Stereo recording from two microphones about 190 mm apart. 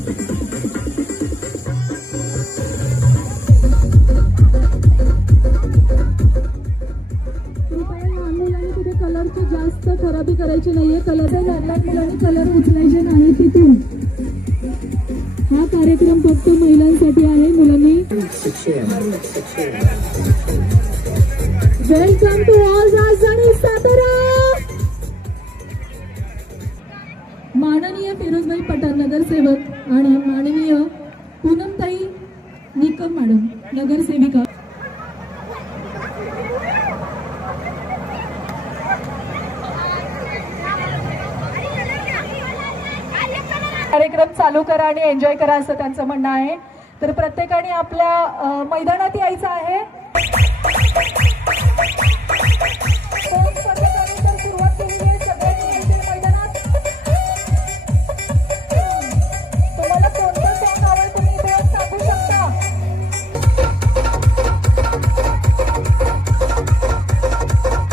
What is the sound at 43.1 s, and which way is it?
Vehicle, 45° right (ahead or behind).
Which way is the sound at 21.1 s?
65° right (ahead or behind).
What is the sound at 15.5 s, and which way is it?
Speech, 35° left (ahead or behind).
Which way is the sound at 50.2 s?
55° right (ahead or behind).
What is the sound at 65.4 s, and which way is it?
Music, 45° right (ahead or behind).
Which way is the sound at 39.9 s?
55° right (ahead or behind).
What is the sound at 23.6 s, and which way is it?
Child singing, 65° right (ahead or behind).